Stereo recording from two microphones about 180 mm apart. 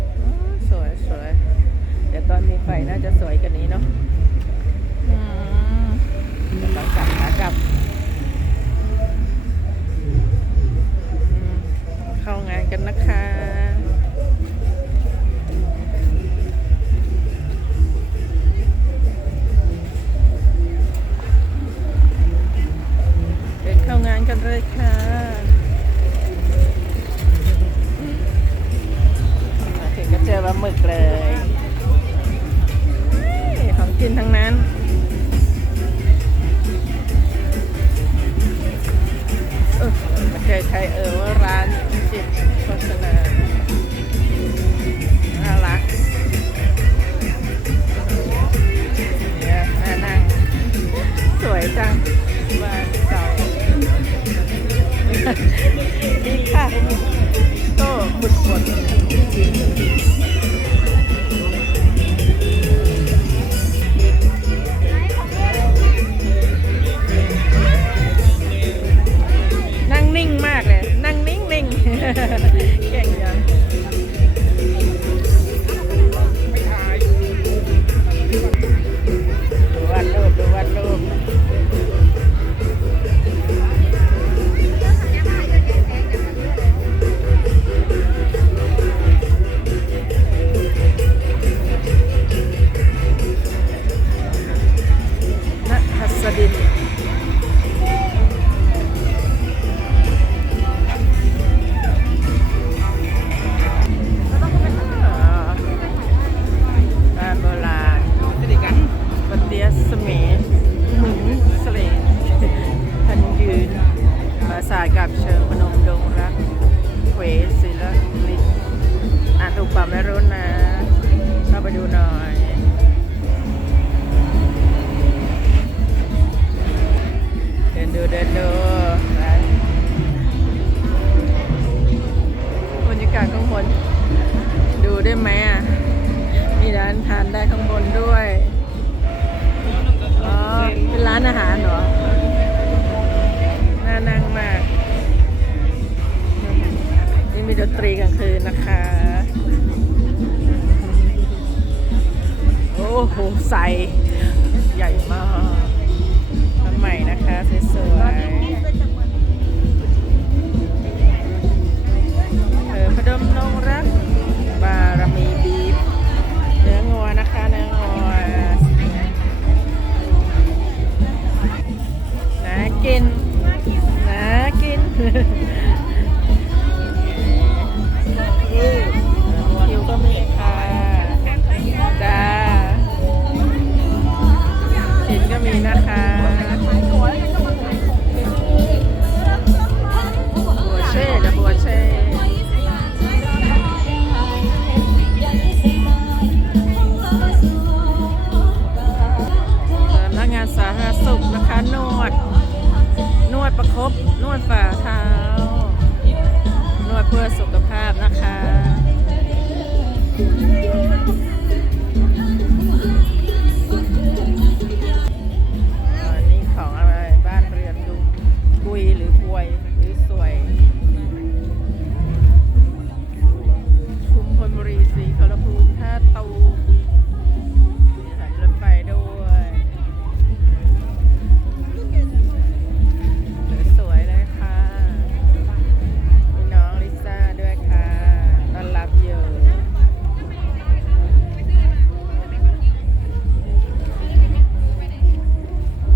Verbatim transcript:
สวยสวยเดี๋ยวตอนมีไฟน่าจะสวยกว่านี้เนาะกำลังกลับขากลับเข้างานกันนะคะเดินเข้างานกันเลยค่ะมาถึงก็เจอปลาหมึกเลยของกินทั้งนั้นมาเจอใครเออว่าร้านจิตโฆษณาน่ารักเนี่ยน่านั่งสวยจังบ้านเก่าดีค่ะโต้บุดบดนั่งนิ่งมากเลยนั่งนิ่งนิ่งเก่งจังดูวันรูปดูวันรูปณหัสดินสมัยหมุนสเลนทันยืนปราสาทกับเชิงพนมดงรักเขวศิลลิตอ่านถูกป่ะไม่รู้นะเข้าไปดูหน่อยเดินดูเดินดูบรรยากาศข้างบนดูได้ไหมอ่ะมีร้านทานได้ข้างบนด้วยอ๋อเป็นร้านอาหารเหรอน่านั่งมากนี่มีดนตรีกลางคืนนะคะโอ้โหใสใหญ่มากทำใหม่นะคะสวยๆเออพดมนงรักบารมีบีฟเนื้องัวนะคะเนื้องัวกินนะกินคิวก็มีค่ะจ้าชิ้นก็มีนะคะบัวเช่จะบัวเช่สำนักงานสาธารณสุขนะคะนวดนวดประคบนวดฝ่าเท้านวดเพื่อสุขภาพนะคะนี่ของอะไรบ้านเรือนดูกุยหรือกวยหรือสวยชุมพลบุรีศรีขอรภูมิท่าตูมีสายรถไฟด้วย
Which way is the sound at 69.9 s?
Centre (ahead or behind).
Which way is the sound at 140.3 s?
15° left (ahead or behind).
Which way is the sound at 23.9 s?
5° left (ahead or behind).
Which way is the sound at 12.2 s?
Centre (ahead or behind).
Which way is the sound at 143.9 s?
10° left (ahead or behind).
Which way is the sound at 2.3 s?
10° left (ahead or behind).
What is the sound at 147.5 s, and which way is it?
Speech, 10° left (ahead or behind).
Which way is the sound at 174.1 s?
5° left (ahead or behind).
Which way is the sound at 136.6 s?
20° left (ahead or behind).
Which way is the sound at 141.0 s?
20° left (ahead or behind).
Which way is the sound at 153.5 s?
5° left (ahead or behind).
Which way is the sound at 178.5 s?
60° left (ahead or behind).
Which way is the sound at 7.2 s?
20° right (ahead or behind).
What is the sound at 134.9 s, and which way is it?
Music, 20° left (ahead or behind).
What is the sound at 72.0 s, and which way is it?
Music, 5° left (ahead or behind).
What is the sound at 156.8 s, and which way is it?
Music, centre (ahead or behind).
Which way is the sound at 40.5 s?
Centre (ahead or behind).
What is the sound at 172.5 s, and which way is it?
Music, centre (ahead or behind).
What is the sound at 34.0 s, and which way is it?
Music, 10° left (ahead or behind).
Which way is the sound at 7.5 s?
30° right (ahead or behind).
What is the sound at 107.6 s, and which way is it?
Music, 10° left (ahead or behind).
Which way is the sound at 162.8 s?
5° left (ahead or behind).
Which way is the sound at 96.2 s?
75° left (ahead or behind).